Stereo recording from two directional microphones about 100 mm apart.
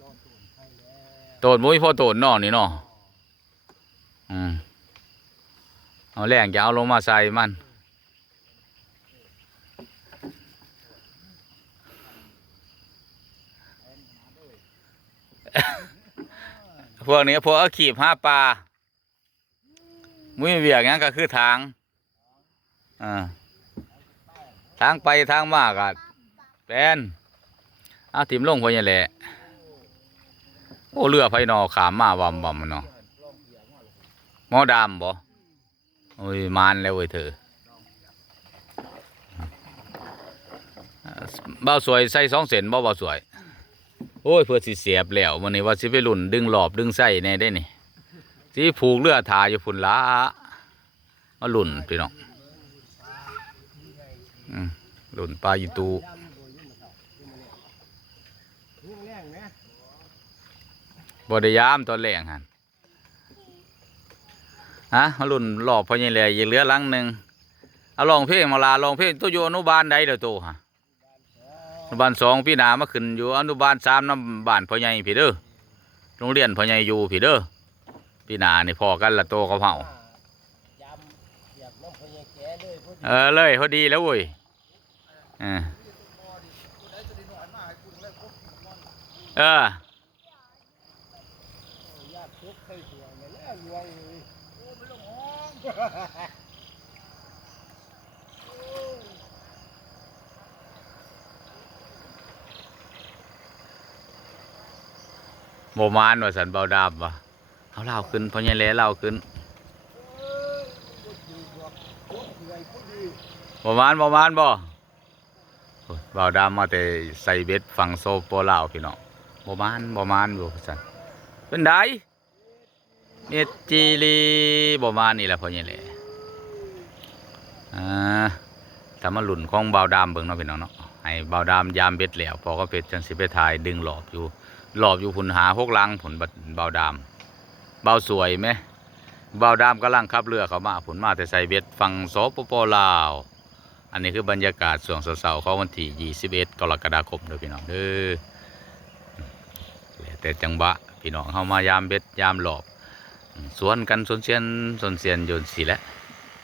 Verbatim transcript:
โตนมุ้ยพ่อโตนนอกนี่เนาะอืมเอาแรงจะเอาลงมาใส่มันพวกนี้พวกเอาขีบห้าปลามุ้ยเวียกงั้นก็คือทางอ่าทางไปทางมากอ่ะแปนเอาถิ่มลงพอยังแหละโอ้เรือไฟนอขามมาบำบำมันเนาะหม้อดำบ่โอ้ยมันแล้วเว้ยเธอเบาสวยใส่สองเส้นบ่เบาสวยโอ้ยเพื่อสิเสียบแล้ววันนี้ว่าสิไปหลุ่นดึงหลอบดึงไส้แน่ได้นี่สิผูกเรือถ่ายอยู่ฝุ่นละมาหลุ่นพี่น้องหลุ่นปลาอยู่ตูบ่ได้ยามตอนแรงฮะฮะมาหลุ่นหลอบพอยังเลยยังเหลือลังหนึ่งเอาลองเพลงมาลาลองเพลงตัวโยอนุบาลใดเด้อโตฮะอนุบาลสองพี่นามาขึ้นอยู่อนุบาลสามน้ำบ้านพ่อใหญ่พี่เด้อโรงเรียนพ่อใหญ่อยู่พี่เด้อพี่นานี่พอกันละโตกับเฮาเออเลยพอดีแล้วเว้ยอ่าเออโมมานว่าสันเบาดาบวะเอาเล่าขึ้นพอยังเละเล่าขึ้นโมมานโมมานบ่เบาดาบมาแต่ใส่เบ็ดฝั่งโซโปลาวพี่น้องโมมานโมมานอยู่สันเป็นไดเมจิลีโมมานนี่แหละพอยังเละอ่าทำมาหลุ่นของเบาดามเบิ่งเนาะพี่น้องเนาะให้เบาดามยามเบ็ดแล้วพอก็เป็ดจังสิไปถ่ายดึงหลอบอยู่หลอบอยู่ผุนหาหกลังผุนเบาดามเบาสวยไหมเบาดามกำลังขับเรือเขามาผุนมาแต่ใส่เบ็ดฝั่งสปปลาวอันนี้คือบรรยากาศช่วงเสาร์ของวันที่ยี่สิบเอ็ดกรกฎาคมเด้อพี่น้องเด้อแต่จังหวะพี่น้องเข้ามายามเบ็ดยามหลอบสวนกันสวนเสียนสวนเสียนโยนสีแหละ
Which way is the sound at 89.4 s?
20° left (ahead or behind).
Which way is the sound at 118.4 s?
15° left (ahead or behind).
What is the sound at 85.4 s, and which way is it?
Speech, 20° left (ahead or behind).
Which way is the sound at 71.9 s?
20° left (ahead or behind).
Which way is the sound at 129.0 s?
10° left (ahead or behind).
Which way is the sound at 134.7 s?
10° left (ahead or behind).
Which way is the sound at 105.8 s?
5° left (ahead or behind).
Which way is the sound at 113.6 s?
10° left (ahead or behind).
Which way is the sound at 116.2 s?
5° left (ahead or behind).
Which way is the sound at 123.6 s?
15° left (ahead or behind).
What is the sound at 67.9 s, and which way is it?
Speech, 25° left (ahead or behind).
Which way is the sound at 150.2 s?
10° left (ahead or behind).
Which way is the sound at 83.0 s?
20° left (ahead or behind).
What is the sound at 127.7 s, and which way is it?
Cattle, 5° left (ahead or behind).